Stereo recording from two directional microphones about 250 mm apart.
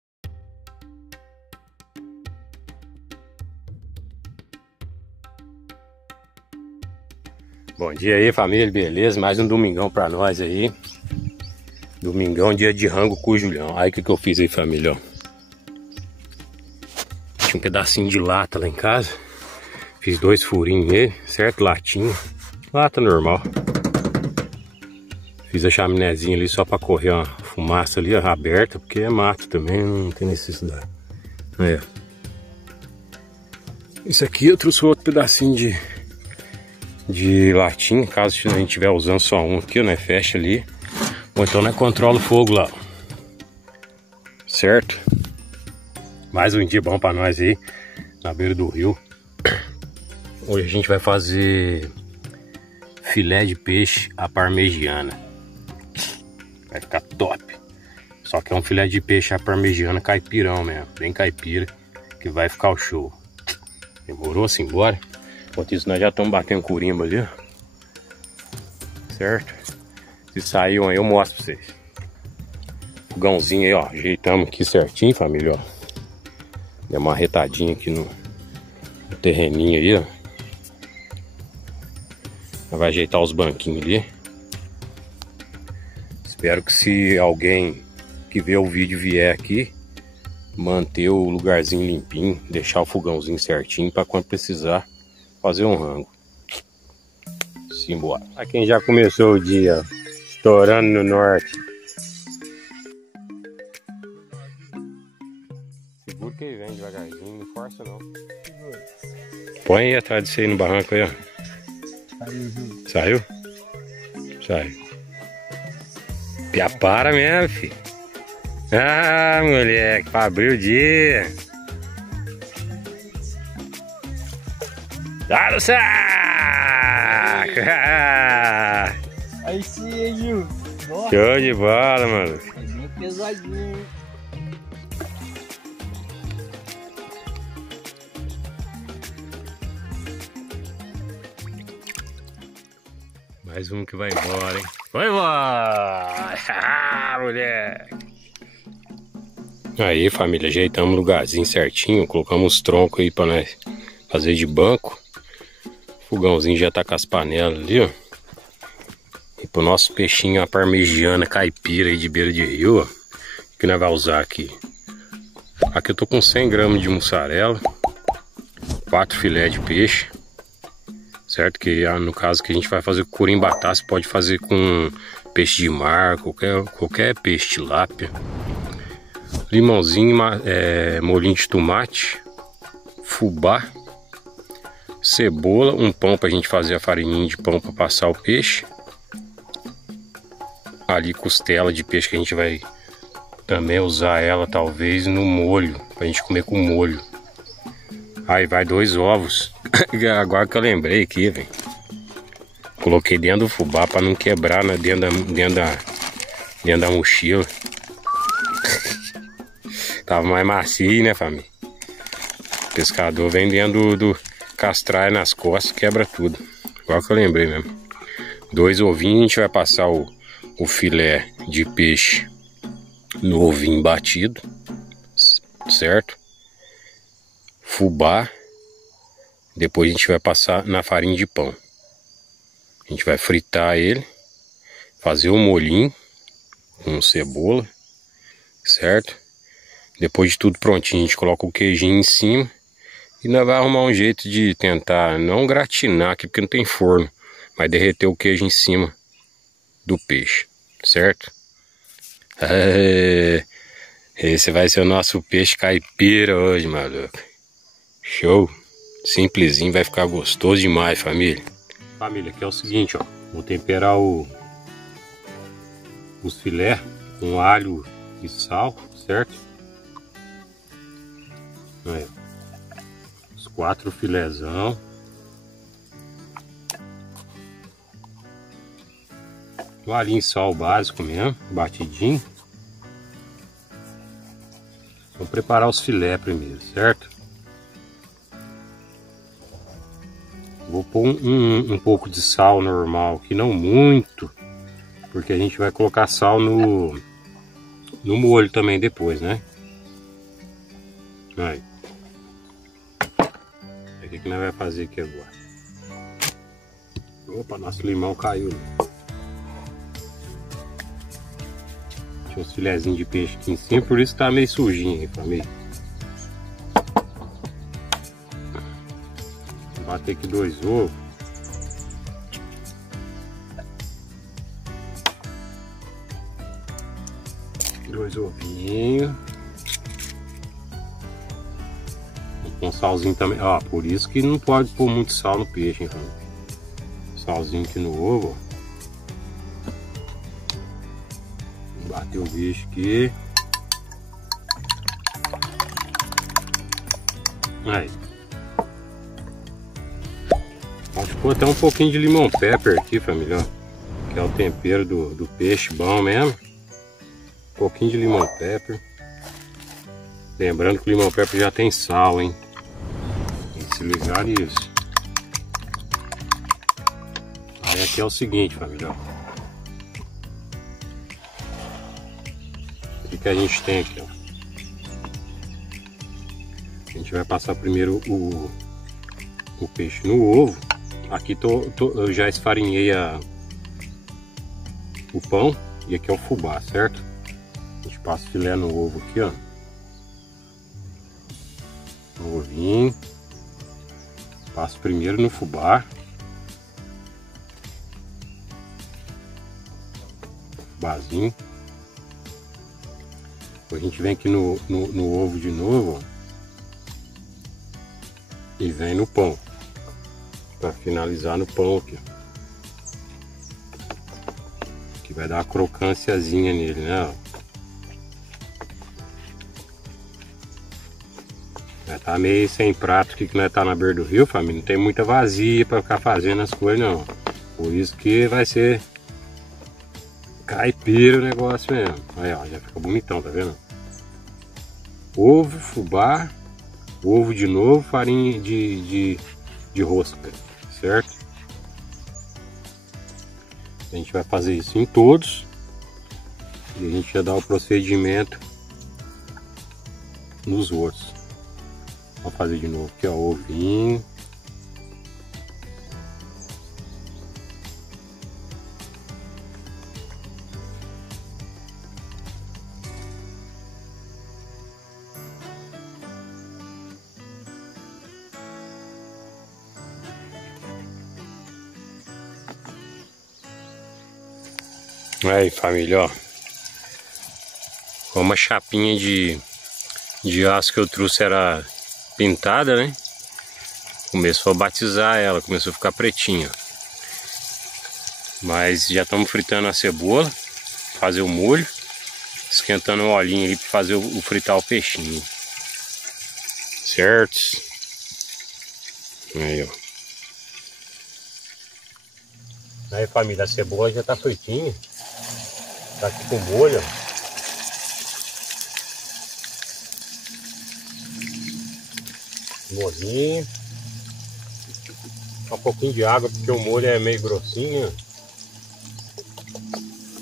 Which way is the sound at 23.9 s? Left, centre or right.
Centre.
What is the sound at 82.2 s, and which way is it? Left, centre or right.
Speech, centre.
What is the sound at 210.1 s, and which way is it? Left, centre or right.
Speech, centre.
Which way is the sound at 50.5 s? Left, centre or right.
Centre.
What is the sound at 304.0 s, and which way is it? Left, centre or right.
Speech, centre.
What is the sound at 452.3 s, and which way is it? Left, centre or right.
Speech, centre.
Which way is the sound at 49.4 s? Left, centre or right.
Centre.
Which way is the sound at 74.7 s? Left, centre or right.
Left.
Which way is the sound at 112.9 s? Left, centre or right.
Centre.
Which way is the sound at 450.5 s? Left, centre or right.
Centre.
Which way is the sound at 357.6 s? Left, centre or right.
Centre.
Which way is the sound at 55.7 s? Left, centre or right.
Centre.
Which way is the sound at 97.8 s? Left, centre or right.
Centre.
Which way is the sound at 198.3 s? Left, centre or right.
Centre.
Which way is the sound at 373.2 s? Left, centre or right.
Centre.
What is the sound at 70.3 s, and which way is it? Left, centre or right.
Speech, centre.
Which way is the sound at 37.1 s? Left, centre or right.
Centre.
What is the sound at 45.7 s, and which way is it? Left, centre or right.
Music, centre.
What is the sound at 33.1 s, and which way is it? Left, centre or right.
Music, centre.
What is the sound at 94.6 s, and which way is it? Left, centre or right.
Speech, centre.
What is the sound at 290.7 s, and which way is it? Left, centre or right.
Speech, centre.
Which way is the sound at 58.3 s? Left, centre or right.
Centre.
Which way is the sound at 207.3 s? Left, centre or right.
Centre.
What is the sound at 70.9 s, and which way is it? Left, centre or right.
Speech, centre.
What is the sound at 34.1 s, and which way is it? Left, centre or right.
Speech, centre.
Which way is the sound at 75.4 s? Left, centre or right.
Left.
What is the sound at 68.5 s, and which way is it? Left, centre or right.
Music, centre.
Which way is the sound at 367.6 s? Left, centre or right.
Left.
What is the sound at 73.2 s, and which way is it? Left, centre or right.
Speech, centre.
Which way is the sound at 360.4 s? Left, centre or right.
Centre.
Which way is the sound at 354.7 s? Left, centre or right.
Centre.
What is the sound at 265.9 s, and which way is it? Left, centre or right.
Speech, centre.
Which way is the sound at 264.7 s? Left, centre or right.
Centre.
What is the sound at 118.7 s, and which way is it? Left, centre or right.
Speech, centre.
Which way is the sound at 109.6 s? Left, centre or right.
Centre.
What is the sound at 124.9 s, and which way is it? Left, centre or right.
Music, centre.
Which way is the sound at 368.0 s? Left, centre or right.
Centre.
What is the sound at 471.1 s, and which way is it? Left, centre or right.
Cricket, centre.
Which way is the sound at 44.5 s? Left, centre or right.
Centre.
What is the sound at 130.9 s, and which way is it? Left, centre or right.
Speech, centre.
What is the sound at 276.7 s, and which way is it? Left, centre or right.
Music, centre.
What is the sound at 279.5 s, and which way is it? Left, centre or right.
Speech, centre.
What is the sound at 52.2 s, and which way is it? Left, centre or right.
Speech, centre.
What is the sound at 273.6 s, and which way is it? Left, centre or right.
Speech, centre.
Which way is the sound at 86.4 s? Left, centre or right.
Centre.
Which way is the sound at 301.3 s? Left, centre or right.
Centre.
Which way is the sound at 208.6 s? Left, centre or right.
Centre.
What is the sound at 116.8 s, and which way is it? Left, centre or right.
Speech, centre.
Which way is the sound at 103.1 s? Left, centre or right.
Centre.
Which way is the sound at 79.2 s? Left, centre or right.
Left.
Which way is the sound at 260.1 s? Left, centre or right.
Centre.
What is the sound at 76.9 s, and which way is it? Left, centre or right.
Speech, centre.